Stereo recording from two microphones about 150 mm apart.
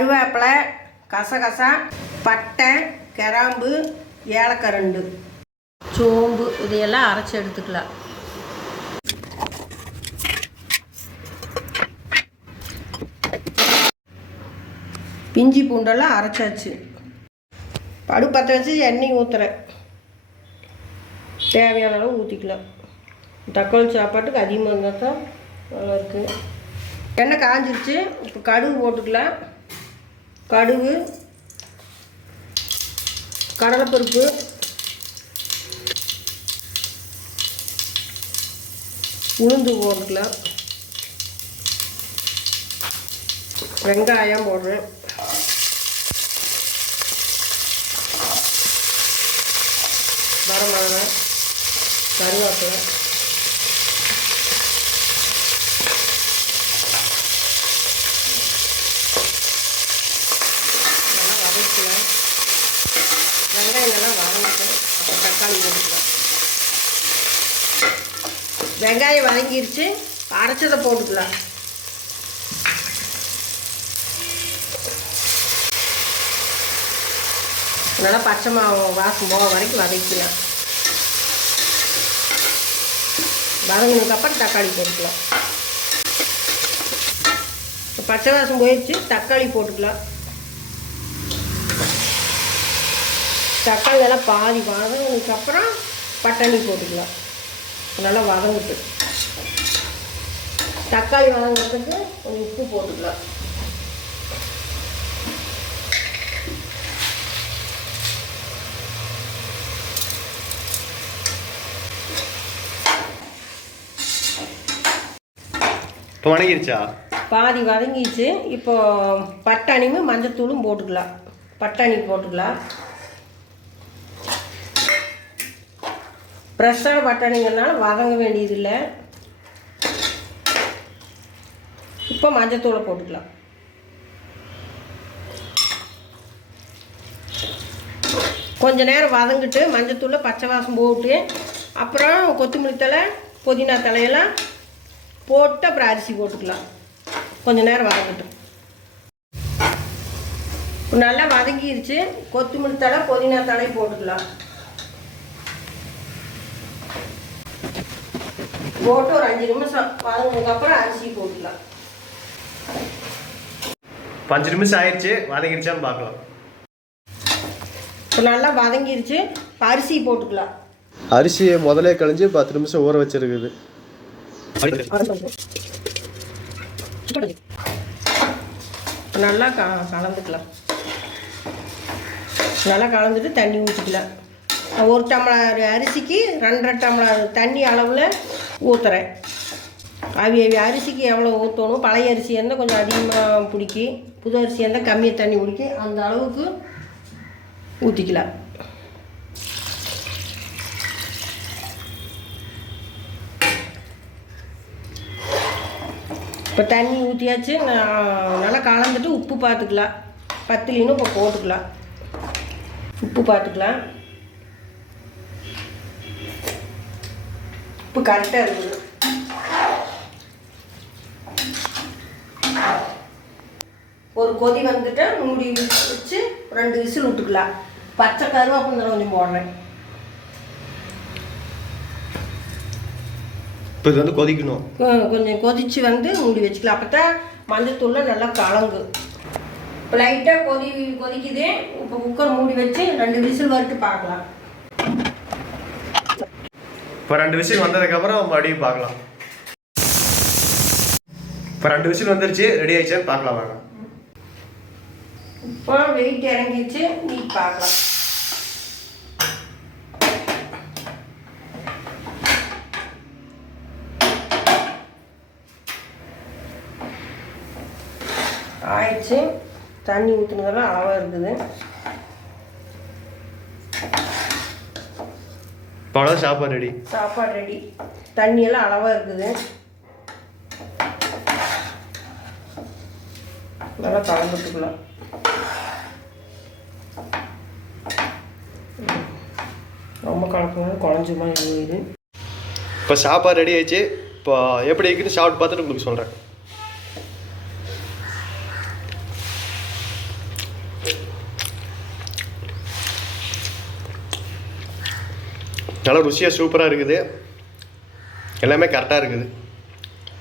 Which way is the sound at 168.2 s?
45° left (ahead or behind).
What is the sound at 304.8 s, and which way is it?
Biting, 10° right (ahead or behind).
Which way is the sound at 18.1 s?
55° left (ahead or behind).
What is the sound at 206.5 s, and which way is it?
A woman's voice, 45° left (ahead or behind).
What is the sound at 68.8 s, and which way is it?
Stir, 65° left (ahead or behind).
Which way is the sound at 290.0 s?
40° left (ahead or behind).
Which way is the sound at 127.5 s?
35° left (ahead or behind).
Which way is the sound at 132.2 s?
40° left (ahead or behind).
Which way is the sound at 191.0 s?
45° left (ahead or behind).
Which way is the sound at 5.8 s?
Centre (ahead or behind).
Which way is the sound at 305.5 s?
10° right (ahead or behind).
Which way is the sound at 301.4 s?
5° right (ahead or behind).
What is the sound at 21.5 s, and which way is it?
Speech, 45° left (ahead or behind).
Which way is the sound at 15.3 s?
25° left (ahead or behind).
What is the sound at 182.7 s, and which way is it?
Speech, 50° left (ahead or behind).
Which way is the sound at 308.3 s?
10° right (ahead or behind).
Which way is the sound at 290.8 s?
45° left (ahead or behind).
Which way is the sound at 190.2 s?
45° left (ahead or behind).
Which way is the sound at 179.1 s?
65° left (ahead or behind).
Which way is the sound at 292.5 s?
5° right (ahead or behind).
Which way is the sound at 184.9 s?
55° left (ahead or behind).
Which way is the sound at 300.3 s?
10° right (ahead or behind).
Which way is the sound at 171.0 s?
Centre (ahead or behind).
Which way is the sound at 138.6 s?
55° left (ahead or behind).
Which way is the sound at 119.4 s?
50° left (ahead or behind).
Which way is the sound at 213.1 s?
40° left (ahead or behind).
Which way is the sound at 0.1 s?
10° left (ahead or behind).